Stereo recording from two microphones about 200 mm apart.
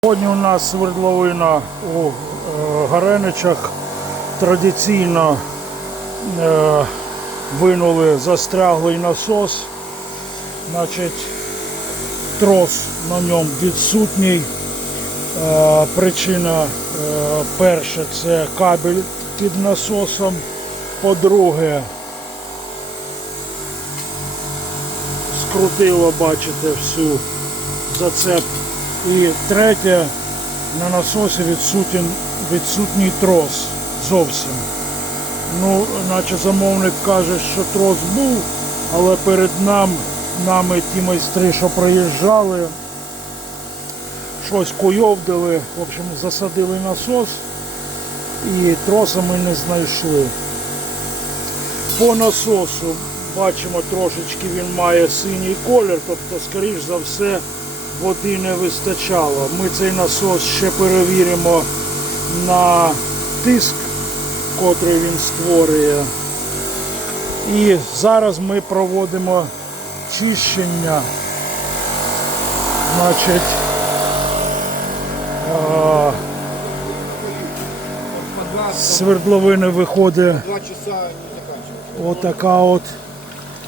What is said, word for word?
Сьогодні у нас свердловина у Гареничах. Традиційно е, винули застряглий насос. Значить, трос на ньому відсутній. Е, причина е, перша – це кабель під насосом. По-друге, скрутило, бачите, всю зацеп. І третє, на насосі відсутній, відсутній трос зовсім. Ну, наче замовник каже, що трос був, але перед нам, нами ті майстри, що приїжджали, щось куйовдили, в общем, засадили насос і троса ми не знайшли. По насосу бачимо, трошечки він має синій колір, тобто, скоріш за все, води не вистачало. Ми цей насос ще перевіримо на тиск, котрий він створює. І зараз ми проводимо чищення. Значить, а, з свердловини виходить отака от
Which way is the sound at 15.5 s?
10° left (ahead or behind).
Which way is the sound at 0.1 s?
20° right (ahead or behind).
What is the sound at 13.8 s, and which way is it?
Speech, 15° left (ahead or behind).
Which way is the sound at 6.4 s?
Centre (ahead or behind).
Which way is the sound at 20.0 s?
10° left (ahead or behind).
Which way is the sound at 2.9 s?
10° right (ahead or behind).